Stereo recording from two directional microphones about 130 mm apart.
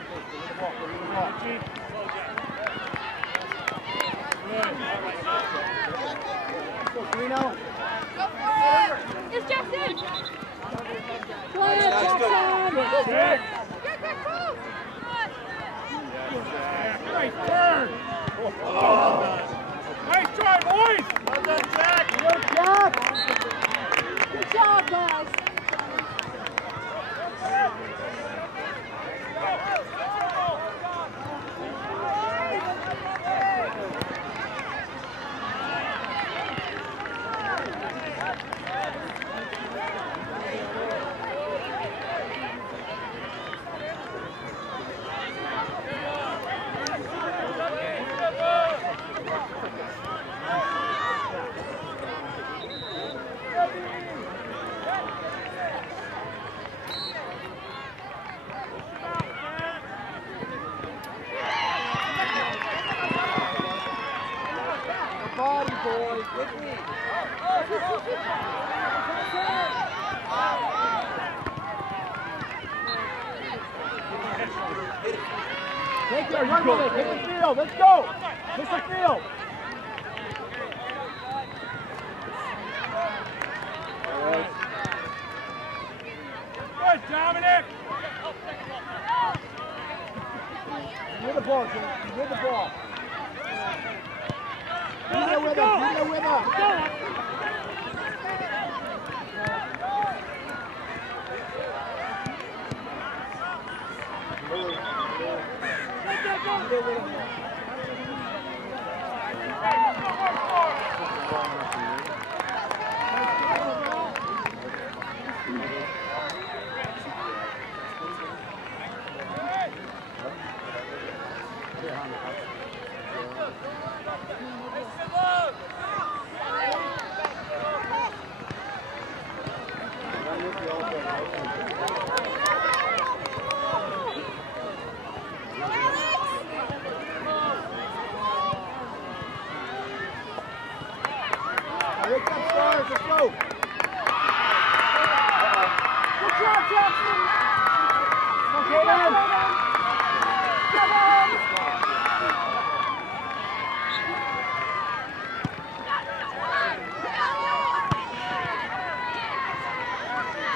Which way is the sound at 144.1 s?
10° left (ahead or behind).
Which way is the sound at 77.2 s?
15° left (ahead or behind).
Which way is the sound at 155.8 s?
10° left (ahead or behind).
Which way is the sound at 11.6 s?
30° right (ahead or behind).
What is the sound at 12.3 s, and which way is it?
Run, 30° right (ahead or behind).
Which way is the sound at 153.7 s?
15° left (ahead or behind).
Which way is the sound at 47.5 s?
Centre (ahead or behind).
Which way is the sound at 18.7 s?
30° right (ahead or behind).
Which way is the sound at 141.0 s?
25° right (ahead or behind).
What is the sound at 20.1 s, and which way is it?
Run, 45° right (ahead or behind).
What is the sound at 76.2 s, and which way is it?
A man's voice, centre (ahead or behind).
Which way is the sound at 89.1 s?
5° left (ahead or behind).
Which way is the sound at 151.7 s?
10° left (ahead or behind).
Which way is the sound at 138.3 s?
25° right (ahead or behind).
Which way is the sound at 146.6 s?
10° left (ahead or behind).